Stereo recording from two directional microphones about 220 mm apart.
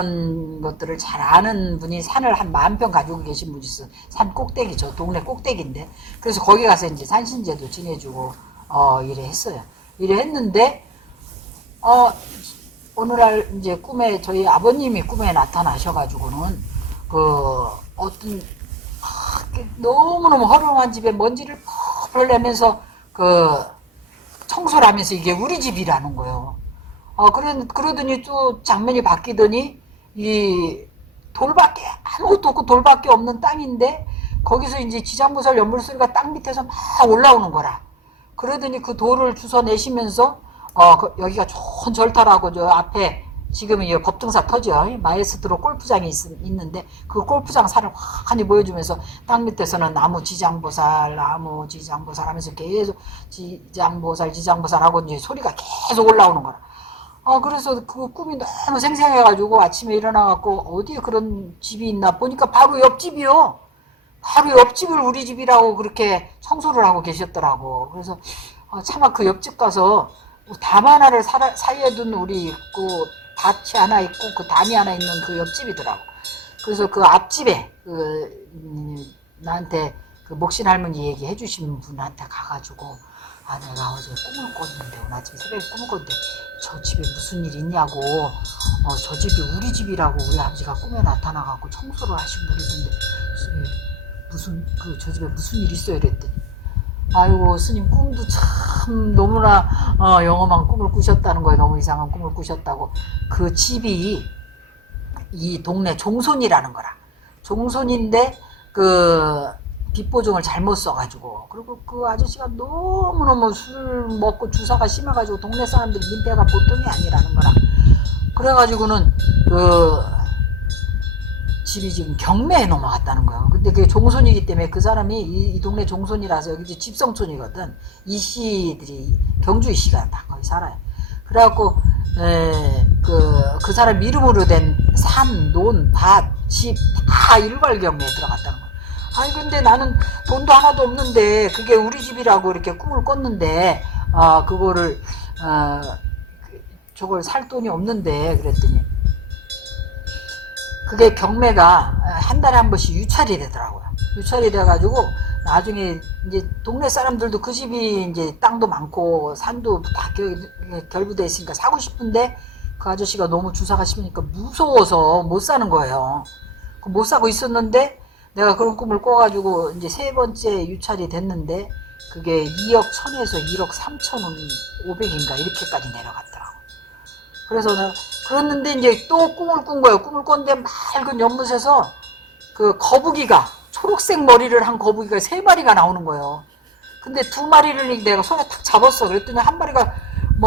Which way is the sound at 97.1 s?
25° right (ahead or behind).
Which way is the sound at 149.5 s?
50° right (ahead or behind).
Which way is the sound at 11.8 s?
25° right (ahead or behind).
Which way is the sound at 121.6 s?
25° right (ahead or behind).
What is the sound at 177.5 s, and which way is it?
Speech, 25° right (ahead or behind).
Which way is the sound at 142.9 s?
25° right (ahead or behind).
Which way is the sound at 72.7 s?
50° right (ahead or behind).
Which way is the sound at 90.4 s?
25° right (ahead or behind).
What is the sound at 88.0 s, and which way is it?
Speech, 50° right (ahead or behind).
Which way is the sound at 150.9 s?
25° right (ahead or behind).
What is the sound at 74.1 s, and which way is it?
Speech, 50° right (ahead or behind).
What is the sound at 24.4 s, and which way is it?
A woman's voice, 25° right (ahead or behind).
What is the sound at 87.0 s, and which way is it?
Speech, 50° right (ahead or behind).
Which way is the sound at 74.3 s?
25° right (ahead or behind).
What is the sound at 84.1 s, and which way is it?
Speech, 50° right (ahead or behind).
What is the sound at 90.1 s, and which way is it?
Speech, 50° right (ahead or behind).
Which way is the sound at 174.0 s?
50° right (ahead or behind).